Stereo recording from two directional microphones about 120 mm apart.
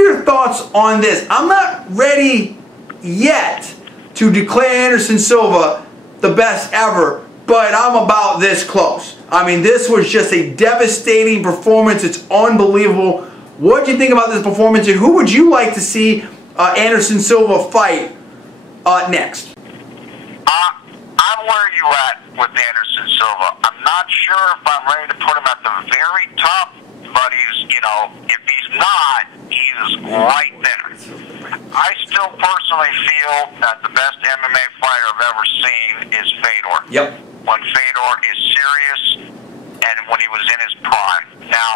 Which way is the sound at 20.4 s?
40° left (ahead or behind).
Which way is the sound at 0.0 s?
5° right (ahead or behind).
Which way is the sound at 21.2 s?
40° left (ahead or behind).